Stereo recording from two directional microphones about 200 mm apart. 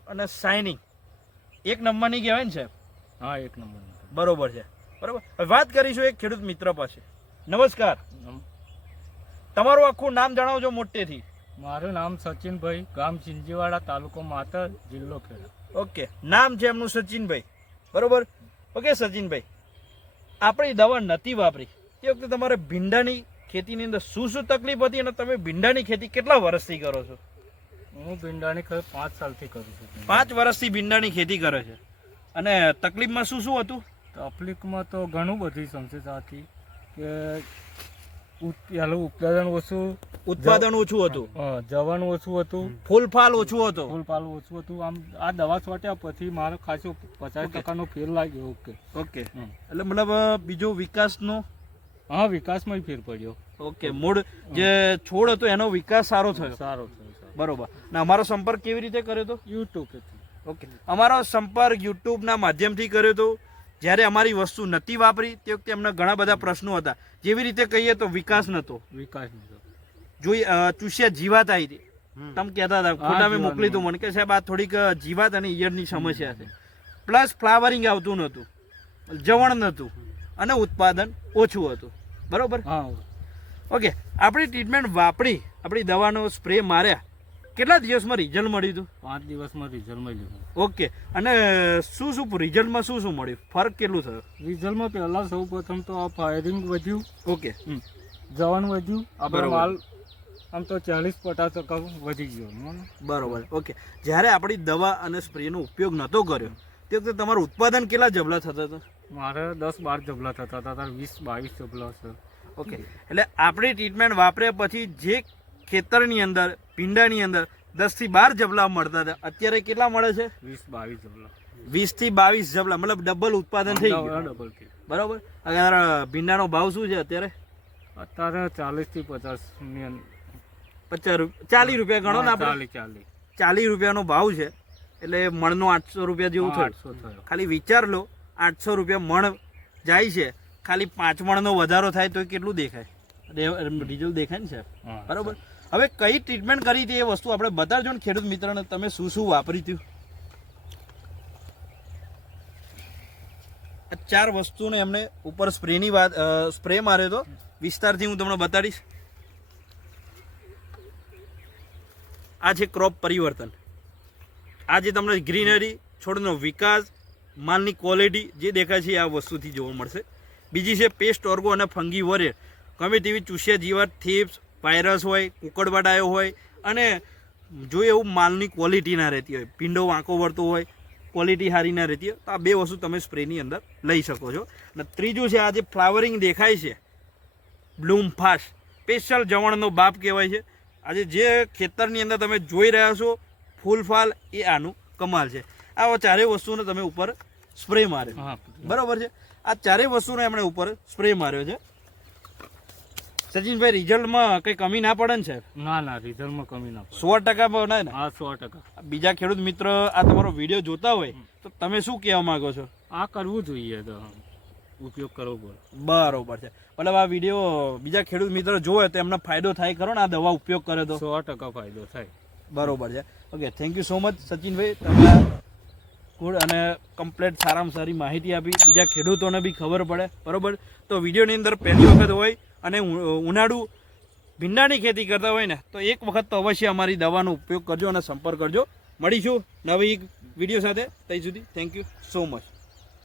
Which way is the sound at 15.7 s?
10° left (ahead or behind).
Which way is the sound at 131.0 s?
10° left (ahead or behind).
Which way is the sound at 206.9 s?
10° left (ahead or behind).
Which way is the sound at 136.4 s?
5° right (ahead or behind).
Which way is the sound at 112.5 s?
10° left (ahead or behind).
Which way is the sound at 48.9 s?
15° left (ahead or behind).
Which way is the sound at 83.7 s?
15° left (ahead or behind).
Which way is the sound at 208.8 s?
10° left (ahead or behind).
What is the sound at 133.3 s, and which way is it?
A man's voice, 15° left (ahead or behind).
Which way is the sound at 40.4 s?
35° left (ahead or behind).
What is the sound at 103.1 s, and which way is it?
Speech, 15° left (ahead or behind).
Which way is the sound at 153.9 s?
50° left (ahead or behind).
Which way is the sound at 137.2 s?
15° left (ahead or behind).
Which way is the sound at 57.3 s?
10° left (ahead or behind).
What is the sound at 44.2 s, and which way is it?
Speech, centre (ahead or behind).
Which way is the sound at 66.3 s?
15° left (ahead or behind).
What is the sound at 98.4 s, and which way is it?
Speech, 15° right (ahead or behind).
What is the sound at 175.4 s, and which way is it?
Speech, 15° left (ahead or behind).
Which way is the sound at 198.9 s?
20° left (ahead or behind).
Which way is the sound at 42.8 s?
25° left (ahead or behind).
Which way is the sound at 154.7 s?
25° left (ahead or behind).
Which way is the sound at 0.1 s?
15° left (ahead or behind).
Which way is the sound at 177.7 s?
Centre (ahead or behind).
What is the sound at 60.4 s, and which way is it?
Speech, 15° left (ahead or behind).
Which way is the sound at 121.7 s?
20° left (ahead or behind).